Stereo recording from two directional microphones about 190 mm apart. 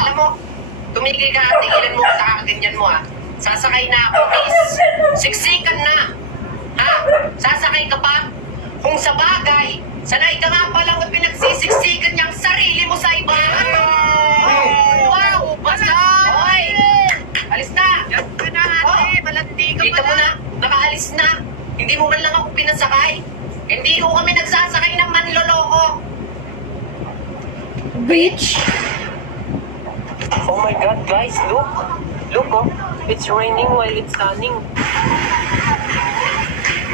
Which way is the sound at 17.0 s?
45° right (ahead or behind).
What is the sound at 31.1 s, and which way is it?
A woman's voice, 50° right (ahead or behind).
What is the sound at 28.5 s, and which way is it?
Speech, 45° right (ahead or behind).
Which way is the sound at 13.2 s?
45° right (ahead or behind).